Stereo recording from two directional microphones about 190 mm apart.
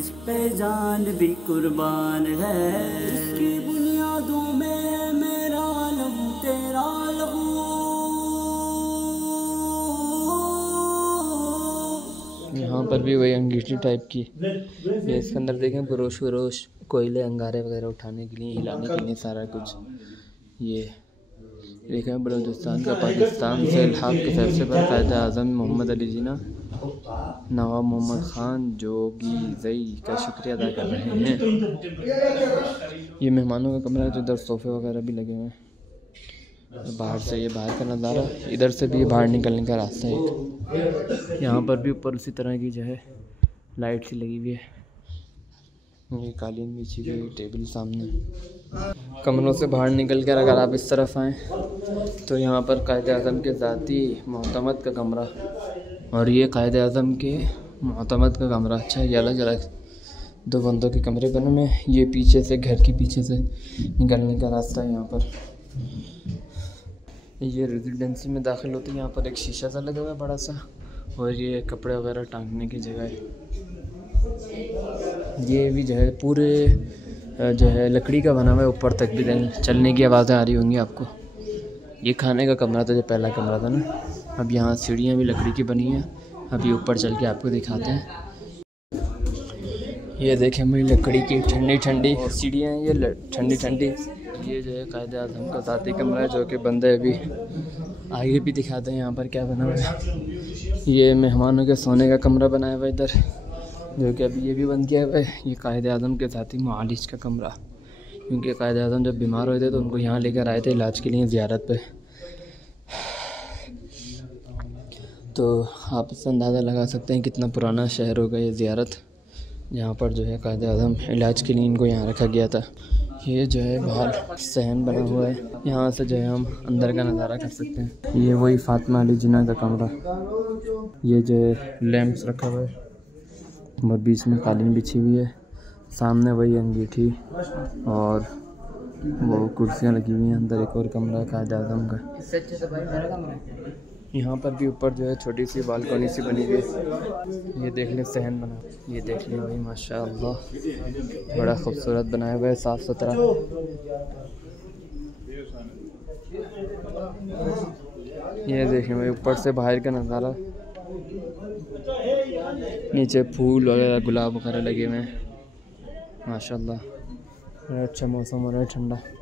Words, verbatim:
इस पे जान भी कुर्बान है। इसकी बुनियादों में मेरा लहू तेरा लहू, यहाँ पर भी वही अंगीठी टाइप की ये, इसके अंदर देखें पुरोश वरोश कोयले अंगारे वगैरह उठाने के लिए, हिलाने के लिए सारा कुछ। ये देखें बलूचिस्तान का पाकिस्तान से इल्हाक के फैसले पर कायद आज़म मोहम्मद अली जिन्ना नवाब मोहम्मद ख़ान जोगीज़ई का शुक्रिया अदा कर रहे हैं। ये मेहमानों का कमरा है, तो इधर सोफ़े वगैरह भी लगे हुए हैं। बाहर से ये बाहर का नज़ारा, इधर से भी बाहर निकलने का रास्ता है एक। यहाँ पर भी ऊपर उसी तरह की जो है लाइट सी लगी हुई है। ये कालीन बिछी हुई, टेबल सामने। कमरों से बाहर निकल कर अगर आप इस तरफ आएँ तो यहाँ पर कायद आज़म के ज़ाती मोहतमद का कमरा, और ये कायद आज़म के मोहतमद का कमरा। अच्छा, ये अलग अलग दो बंदों के कमरे बने में। ये पीछे से, घर के पीछे से निकलने का रास्ता है यहाँ पर। ये रेजिडेंसी में दाखिल होती है। यहाँ पर एक शीशा सा लगा हुआ है बड़ा सा, और ये कपड़े वगैरह टांगने की जगह है। ये भी जो है पूरे जो है लकड़ी का बना हुआ है, ऊपर तक भी चलने की आवाज़ें आ रही होंगी आपको। ये खाने का कमरा था, जो पहला कमरा था ना। अब यहाँ सीढ़ियाँ भी लकड़ी की बनी हैं, अभी ऊपर चल के आपको दिखाते हैं। ये देखें मेरी लकड़ी की ठंडी ठंडी सीढ़ियाँ हैं, ये ठंडी ठंडी। ये जो है कायद आज़म का ज़ाती कमरा है, जो कि बंदे अभी आगे भी दिखाते हैं यहाँ पर क्या बना हुआ है। ये मेहमानों के सोने का कमरा बनाया हुआ है इधर, जो कि अभी ये भी बंद किया हुआ है। ये कायद आज़म के ज़ाती मुआलिज का कमरा, क्योंकि कायद आज़म जब बीमार हुए थे तो उनको यहाँ लेकर आए थे इलाज के लिए, ज़ियारत पे। तो आप इससे अंदाज़ा लगा सकते हैं कितना पुराना शहर होगा ये ज़ियारत, जहाँ पर जो है कायद आज़म इलाज के लिए इनको यहाँ रखा गया था। ये जो है बाहर सहन बना हुआ है, यहाँ से जो है हम अंदर का नज़ारा कर सकते हैं। ये वही फातिमा अली जिन्ना का कमरा। ये जो है लैंप्स रखा हुआ है और बीच में कालीन बिछी हुई है। सामने वही अंगीठी और वो कुर्सियाँ लगी हुई हैं। अंदर एक और कमरा कायद आज़म का। यहाँ पर भी ऊपर जो है छोटी सी बालकनी सी बनी हुई है। ये देख लें सहन बना, ये देख लें भाई माशाअल्लाह बड़ा खूबसूरत बनाया हुआ है, साफ़ सुथरा। ये देखें भाई ऊपर से बाहर का नज़ारा, नीचे फूल वगैरह गुलाब वगैरह लगे हुए हैं माशाअल्लाह। बड़ा अच्छा मौसम हो रहा है, ठंडा।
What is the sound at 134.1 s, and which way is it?
Speech, 5° left (ahead or behind).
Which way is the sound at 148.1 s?
15° left (ahead or behind).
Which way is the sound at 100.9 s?
25° left (ahead or behind).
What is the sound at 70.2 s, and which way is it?
Speech, 15° left (ahead or behind).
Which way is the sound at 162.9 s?
15° left (ahead or behind).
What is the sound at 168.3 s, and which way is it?
Speech, 35° left (ahead or behind).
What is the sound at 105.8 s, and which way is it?
Speech, 5° left (ahead or behind).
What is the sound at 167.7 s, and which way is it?
Speech, 45° left (ahead or behind).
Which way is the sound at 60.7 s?
15° left (ahead or behind).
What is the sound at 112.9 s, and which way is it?
Gasp, 5° left (ahead or behind).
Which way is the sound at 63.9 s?
20° left (ahead or behind).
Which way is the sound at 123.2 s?
Centre (ahead or behind).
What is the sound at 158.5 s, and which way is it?
Speech, 5° left (ahead or behind).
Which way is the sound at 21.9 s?
15° left (ahead or behind).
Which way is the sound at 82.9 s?
20° left (ahead or behind).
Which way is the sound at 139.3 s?
Centre (ahead or behind).